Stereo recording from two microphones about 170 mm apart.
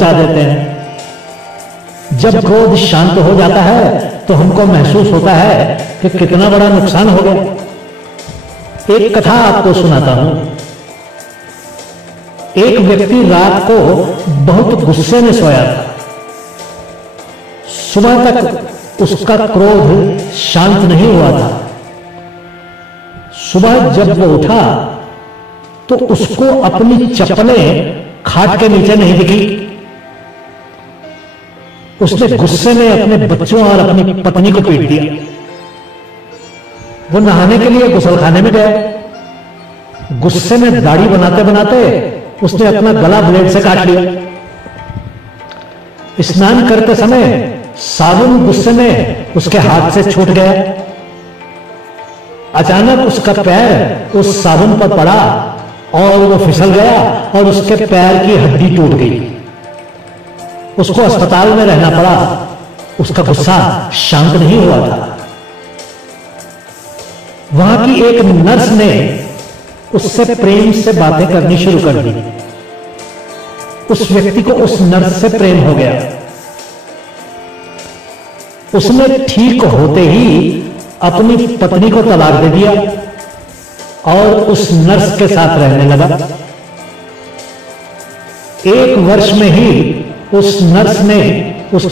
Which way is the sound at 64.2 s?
35° left (ahead or behind).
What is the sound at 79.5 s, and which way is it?
A man's voice, 25° left (ahead or behind).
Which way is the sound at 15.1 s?
30° left (ahead or behind).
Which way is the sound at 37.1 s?
25° left (ahead or behind).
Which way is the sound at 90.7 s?
25° left (ahead or behind).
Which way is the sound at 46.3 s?
25° left (ahead or behind).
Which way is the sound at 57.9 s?
20° left (ahead or behind).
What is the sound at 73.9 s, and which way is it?
A man's voice, 10° left (ahead or behind).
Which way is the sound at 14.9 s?
10° left (ahead or behind).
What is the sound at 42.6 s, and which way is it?
A man's voice, 25° left (ahead or behind).